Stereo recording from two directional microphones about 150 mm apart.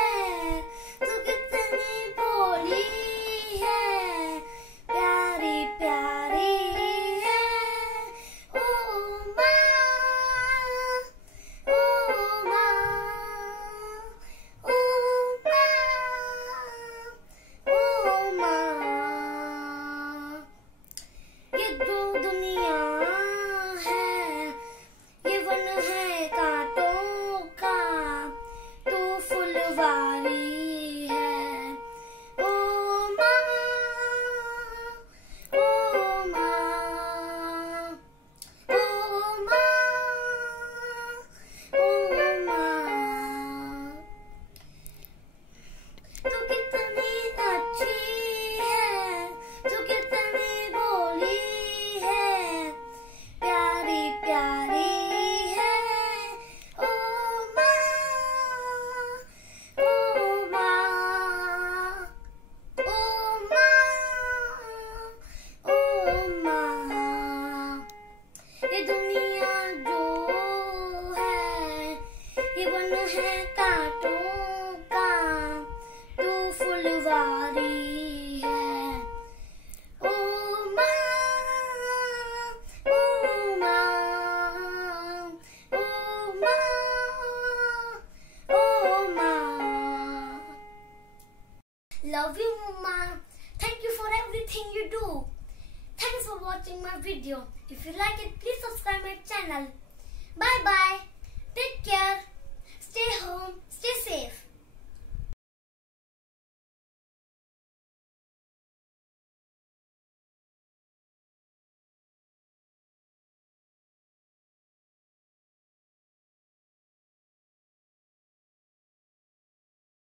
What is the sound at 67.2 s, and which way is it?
Music, 10° left (ahead or behind).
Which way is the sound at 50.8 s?
10° right (ahead or behind).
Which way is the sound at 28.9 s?
10° right (ahead or behind).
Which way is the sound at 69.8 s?
10° right (ahead or behind).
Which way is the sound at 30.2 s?
40° right (ahead or behind).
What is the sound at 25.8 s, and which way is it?
Child singing, 35° right (ahead or behind).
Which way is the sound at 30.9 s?
10° right (ahead or behind).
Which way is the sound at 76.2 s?
40° right (ahead or behind).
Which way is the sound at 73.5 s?
10° right (ahead or behind).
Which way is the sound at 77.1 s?
10° right (ahead or behind).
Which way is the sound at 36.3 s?
10° right (ahead or behind).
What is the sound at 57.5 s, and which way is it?
Cat, 10° right (ahead or behind).